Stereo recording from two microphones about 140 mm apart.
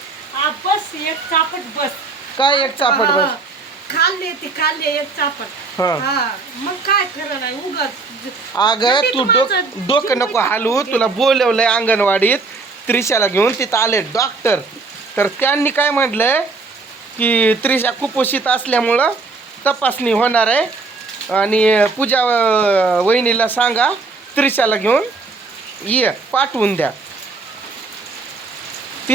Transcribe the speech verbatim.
बस एक चापट बस. काय एक चापट बस? खाल्ले ते खाल्ले एक चापट. हा मग काय खरं नाही उगाच. अगं तू डोकं नको हलवू. तुला बोलवलंय अंगणवाडीत त्रिशाला घेऊन. तिथं आले डॉक्टर. तर त्यांनी काय म्हटलंय की त्रिशा कुपोषित असल्यामुळं तपासणी होणार आहे आणि पूजा वहिनीला सांगा त्रिशाला घेऊन ये पाठवून द्या.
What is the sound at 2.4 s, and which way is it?
Speech, 35° left (ahead or behind).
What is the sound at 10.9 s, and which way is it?
Speech, 5° left (ahead or behind).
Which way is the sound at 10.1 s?
20° left (ahead or behind).